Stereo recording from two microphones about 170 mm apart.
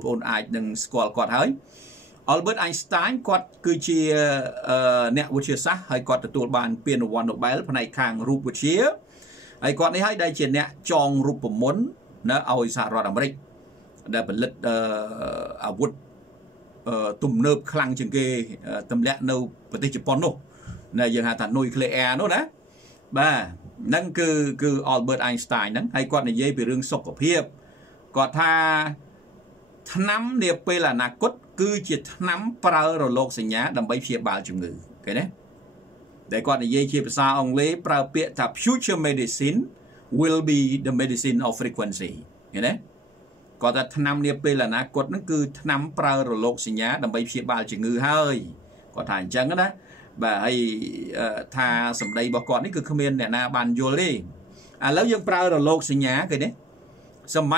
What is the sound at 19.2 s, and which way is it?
A man's voice, 20° right (ahead or behind).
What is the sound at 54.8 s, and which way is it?
Speech, 10° right (ahead or behind).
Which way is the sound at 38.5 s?
15° right (ahead or behind).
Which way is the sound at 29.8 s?
15° right (ahead or behind).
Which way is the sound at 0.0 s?
20° right (ahead or behind).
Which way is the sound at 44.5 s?
15° right (ahead or behind).